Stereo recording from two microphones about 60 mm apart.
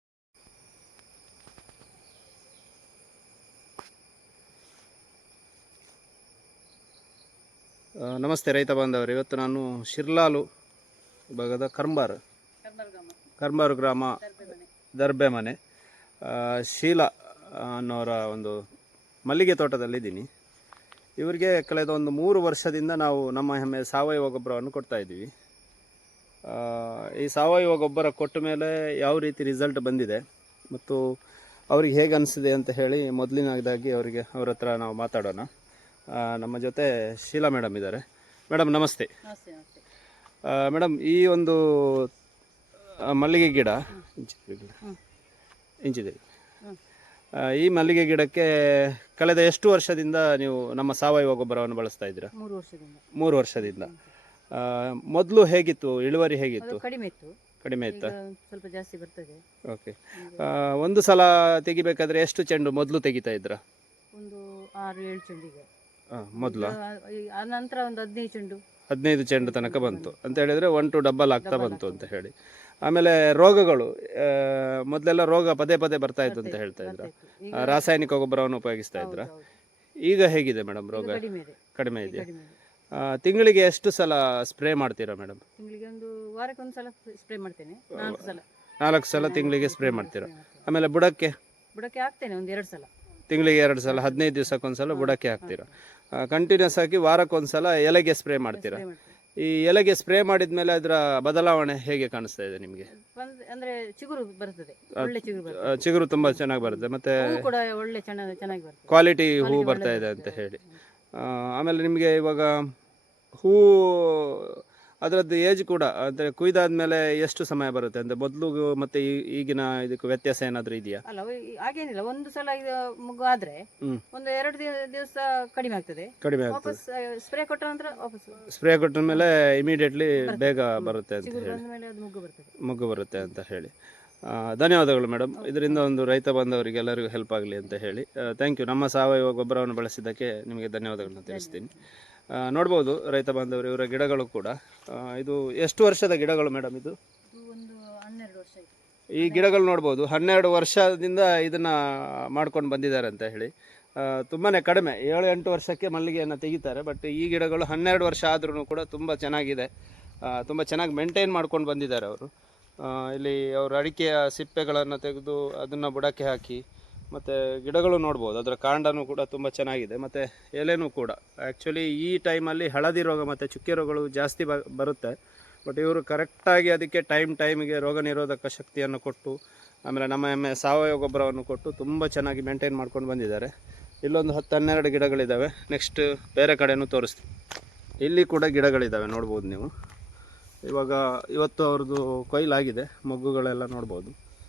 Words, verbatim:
ನಮಸ್ತೆ ರೈತ ಬಾಂಧವರು. ಇವತ್ತು ನಾನು ಶಿರ್ಲಾಲು ಭಾಗದ ಕರ್ಮಾರ್ ಕರ್ಮಾರು ಗ್ರಾಮ ದರ್ಬೆ ಮನೆ ಶೀಲಾ ಅನ್ನೋರ ಒಂದು ಮಲ್ಲಿಗೆ ತೋಟದಲ್ಲಿದ್ದೀನಿ. ಇವರಿಗೆ ಕಳೆದ ಒಂದು ಮೂರು ವರ್ಷದಿಂದ ನಾವು ನಮ್ಮ ಹೆಮ್ಮೆ ಸಾವಯವ ಗೊಬ್ಬರವನ್ನು ಕೊಡ್ತಾ ಇದ್ದೀವಿ. ಈ ಸಾವಯವ ಗೊಬ್ಬರ ಕೊಟ್ಟ ಮೇಲೆ ಯಾವ ರೀತಿ ರಿಸಲ್ಟ್ ಬಂದಿದೆ ಮತ್ತು ಅವ್ರಿಗೆ ಹೇಗೆ ಅನಿಸಿದೆ ಅಂತ ಹೇಳಿ ಮೊದಲಿನದಾಗಿ ಅವರಿಗೆ ಅವ್ರ ಹತ್ರ ನಾವು ಮಾತಾಡೋಣ. ನಮ್ಮ ಜೊತೆ ಶೀಲಾ ಮೇಡಮ್ ಇದ್ದಾರೆ. ಮೇಡಮ್ ನಮಸ್ತೆ. ಮೇಡಮ್, ಈ ಒಂದು ಮಲ್ಲಿಗೆ ಗಿಡ ಇಂಚಿದೆ ಈ ಮಲ್ಲಿಗೆ ಗಿಡಕ್ಕೆ ಕಳೆದ ಎಷ್ಟು ವರ್ಷದಿಂದ ನೀವು ನಮ್ಮ ಸಾವಯವ ಗೊಬ್ಬರವನ್ನು ಬಳಸ್ತಾ ಇದ್ದೀರಾ? ಮೂರು ವರ್ಷದಿಂದ ಮೂರು ವರ್ಷದಿಂದ ಮೊದಲು ಹೇಗಿತ್ತು? ಇಳುವರಿ ಹೇಗಿತ್ತು? ಕಡಿಮೆ ಇತ್ತು. ಕಡಿಮೆ ಇತ್ತು, ಸ್ವಲ್ಪ ಜಾಸ್ತಿ ಬರ್ತದೆ. ಓಕೆ. ಒಂದು ಸಲ ತೆಗಿಬೇಕಾದ್ರೆ ಎಷ್ಟು ಚೆಂಡು ಮೊದಲು ತೆಗಿತಾ ಇದ್ರ? ಒಂದು ಆರು ಏಳು ಚೆಂಡಿಗೆ ಮೊದಲು. ನಂತರ ಒಂದು ಹದಿನೈದು ಚೆಂಡು ಹದಿನೈದು ಚೆಂಡು ತನಕ ಬಂತು ಅಂತ ಹೇಳಿದ್ರೆ ಒನ್ ಟು ಡಬಲ್ ಆಗ್ತಾ ಬಂತು ಅಂತ ಹೇಳಿ. ಆಮೇಲೆ ರೋಗಗಳು ಮೊದಲೆಲ್ಲ ರೋಗ ಪದೇ ಪದೇ ಬರ್ತಾ ಇತ್ತು ಅಂತ ಹೇಳ್ತಾ ಇದ್ರ, ರಾಸಾಯನಿಕ ಗೊಬ್ಬರವನ್ನು ಉಪಯೋಗಿಸ್ತಾ ಇದ್ರ. ಈಗ ಹೇಗಿದೆ ಮೇಡಮ್ ರೋಗ? ಕಡಿಮೆ ಇದೆಯಾ? ತಿಂಗಳಿಗೆ ಎಷ್ಟು ಸಲ ಸ್ಪ್ರೇ ಮಾಡ್ತೀರಾ ಮೇಡಮ್? ತಿಂಗಳಿಗೆ ಒಂದು ವಾರಕ್ಕೆ ಒಂದು ಸಲ ಸ್ಪ್ರೇ ಮಾಡ್ತೇನೆ. ನಾಲ್ಕು ಸಲ ನಾಲ್ಕು ಸಲ ತಿಂಗಳಿಗೆ ಸ್ಪ್ರೇ ಮಾಡ್ತೀರಾ? ಆಮೇಲೆ ಬುಡಕ್ಕೆ ಬುಡಕ್ಕೆ ಹಾಕ್ತೇನೆ ಒಂದು ಎರಡು ಸಲ. ತಿಂಗಳಿಗೆ ಎರಡು ಸಲ, ಹದಿನೈದು ದಿವಸಕ್ಕೊಂದ್ಸಲ ಬುಡಕ್ಕೆ ಹಾಕ್ತೀರಾ. ಕಂಟಿನ್ಯೂಸ್ ಆಗಿ ವಾರಕ್ಕೊಂದ್ಸಲ ಎಲೆಗೆ ಸ್ಪ್ರೇ ಮಾಡ್ತೀರಾ. ಈ ಎಲೆಗೆ ಸ್ಪ್ರೇ ಮಾಡಿದ ಮೇಲೆ ಅದರ ಬದಲಾವಣೆ ಹೇಗೆ ಕಾಣಿಸ್ತಾ ಇದೆ ನಿಮಗೆ? ಅಂದ್ರೆ ಚಿಗುರು ಬರ್ತದೆ, ಒಳ್ಳೆ ಚಿಗುರು ಬರ್ತದೆ. ಚಿಗುರು ತುಂಬಾ ಚೆನ್ನಾಗಿ ಬರುತ್ತೆ, ಮತ್ತೆ ಕೂಡ ಒಳ್ಳೆ ಚೆನ್ನಾಗಿ ಬರ್ತದೆ, ಕ್ವಾಲಿಟಿ ಹೂ ಬರ್ತಾ ಇದೆ ಅಂತ ಹೇಳಿ. ಆಮೇಲೆ ನಿಮಗೆ ಇವಾಗ ಹೂ ಅದರದ್ದು ಏಜ್ ಕೂಡ ಅಂದರೆ ಕುಯ್ದಾದ್ಮೇಲೆ ಎಷ್ಟು ಸಮಯ ಬರುತ್ತೆ ಅಂದರೆ ಮೊದಲು ಮತ್ತೆ ಈಗಿನ ಇದಕ್ಕೆ ವ್ಯತ್ಯಾಸ ಏನಾದರೂ ಇದೆಯಾ? ಅಲ್ಲ, ಹಾಗೇನಿಲ್ಲ. ಒಂದು ಸಲ ಇದು ಮುಗು ಆದ್ರೆ ಒಂದು ಎರಡು ದಿವಸ ಕಡಿಮೆ ಆಗ್ತದೆ. ಕಡಿಮೆ ಆಗ್ತದೆ. ಸ್ಪ್ರೇ ಕೊಟ್ಟ ನಂತರ ವಾಪಸ್ ಸ್ಪ್ರೇ ಕೊಟ್ಟ ಮೇಲೆ ಇಮಿಡಿಯೇಟ್ಲಿ ಬೇಗ ಬರುತ್ತೆ ಅಂತ ಹೇಳಿ, ಮುಗ್ಗು ಬರುತ್ತೆ ಅಂತ ಹೇಳಿ. ಧನ್ಯವಾದಗಳು ಮೇಡಮ್. ಇದರಿಂದ ಒಂದು ರೈತ ಬಾಂಧವರಿಗೆ ಎಲ್ಲರಿಗೂ ಹೆಲ್ಪ್ ಆಗಲಿ ಅಂತ ಹೇಳಿ ಥ್ಯಾಂಕ್ ಯು. ನಮ್ಮ ಸಾವಯವ ಗೊಬ್ಬರವನ್ನು ಬಳಸಿದ್ದಕ್ಕೆ ನಿಮಗೆ ಧನ್ಯವಾದಗಳನ್ನ ತಿಳಿಸ್ತೀನಿ. ನೋಡ್ಬೋದು ರೈತ ಬಾಂಧವರು, ಇವರ ಗಿಡಗಳು ಕೂಡ. ಇದು ಎಷ್ಟು ವರ್ಷದ ಗಿಡಗಳು ಮೇಡಮ್? ಇದು ಈ ಗಿಡಗಳು ನೋಡ್ಬೋದು ಹನ್ನೆರಡು ವರ್ಷದಿಂದ ಇದನ್ನ ಮಾಡ್ಕೊಂಡು ಬಂದಿದ್ದಾರೆ ಅಂತ ಹೇಳಿ. ತುಂಬಾ ಕಡಿಮೆ, ಏಳು ಎಂಟು ವರ್ಷಕ್ಕೆ ಮಲ್ಲಿಗೆಯನ್ನು ತೆಗಿತಾರೆ. ಬಟ್ ಈ ಗಿಡಗಳು ಹನ್ನೆರಡು ವರ್ಷ ಆದ್ರೂ ಕೂಡ ತುಂಬ ಚೆನ್ನಾಗಿದೆ, ತುಂಬ ಚೆನ್ನಾಗಿ ಮೇಂಟೈನ್ ಮಾಡ್ಕೊಂಡು ಬಂದಿದ್ದಾರೆ ಅವರು. ಇಲ್ಲಿ ಅವರು ಅಡಿಕೆಯ ಸಿಪ್ಪೆಗಳನ್ನು ತೆಗೆದು ಅದನ್ನು ಬುಡಕ್ಕೆ ಹಾಕಿ, ಮತ್ತು ಗಿಡಗಳು ನೋಡ್ಬೋದು ಅದರ ಕಾಂಡನೂ ಕೂಡ ತುಂಬ ಚೆನ್ನಾಗಿದೆ, ಮತ್ತು ಎಲೆನೂ ಕೂಡ. ಆ್ಯಕ್ಚುಲಿ ಈ ಟೈಮಲ್ಲಿ ಹಳದಿ ರೋಗ ಮತ್ತು ಚುಕ್ಕೆ ರೋಗಗಳು ಜಾಸ್ತಿ ಬ ಬರುತ್ತೆ ಬಟ್ ಇವರು ಕರೆಕ್ಟಾಗಿ ಅದಕ್ಕೆ ಟೈಮ್ ಟೈಮಿಗೆ ರೋಗ ನಿರೋಧಕ ಶಕ್ತಿಯನ್ನು ಕೊಟ್ಟು, ಆಮೇಲೆ ನಮ್ಮ ಎಮ್ಮೆ ಸಾವಯವ ಗೊಬ್ಬರವನ್ನು ಕೊಟ್ಟು ತುಂಬ ಚೆನ್ನಾಗಿ ಮೇಂಟೈನ್ ಮಾಡ್ಕೊಂಡು ಬಂದಿದ್ದಾರೆ. ಇಲ್ಲೊಂದು ಹತ್ತು ಹನ್ನೆರಡು ಗಿಡಗಳಿದ್ದಾವೆ. ನೆಕ್ಸ್ಟ್ ಬೇರೆ ಕಡೆನೂ ತೋರಿಸ್ತೀವಿ. ಇಲ್ಲಿ ಕೂಡ ಗಿಡಗಳಿದ್ದಾವೆ, ನೋಡ್ಬೋದು ನೀವು. ಇವಾಗ ಇವತ್ತು ಅವ್ರದ್ದು ಕೊಯ್ಲಾಗಿದೆ, ಮೊಗ್ಗುಗಳೆಲ್ಲ ನೋಡ್ಬೋದು.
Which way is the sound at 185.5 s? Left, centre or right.
Centre.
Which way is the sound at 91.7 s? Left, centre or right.
Left.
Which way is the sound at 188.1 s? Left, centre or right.
Right.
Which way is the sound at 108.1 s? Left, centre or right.
Left.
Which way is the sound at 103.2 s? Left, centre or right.
Left.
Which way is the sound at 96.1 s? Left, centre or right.
Right.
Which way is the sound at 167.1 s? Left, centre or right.
Left.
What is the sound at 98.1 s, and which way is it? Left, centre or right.
A man's voice, right.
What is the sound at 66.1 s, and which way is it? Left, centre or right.
A man's voice, right.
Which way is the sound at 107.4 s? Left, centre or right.
Left.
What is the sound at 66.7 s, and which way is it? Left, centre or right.
Speech, left.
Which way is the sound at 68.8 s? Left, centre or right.
Right.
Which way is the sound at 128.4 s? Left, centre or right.
Right.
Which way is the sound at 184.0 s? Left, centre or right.
Right.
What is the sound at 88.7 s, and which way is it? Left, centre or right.
A man's voice, right.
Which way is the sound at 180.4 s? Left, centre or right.
Centre.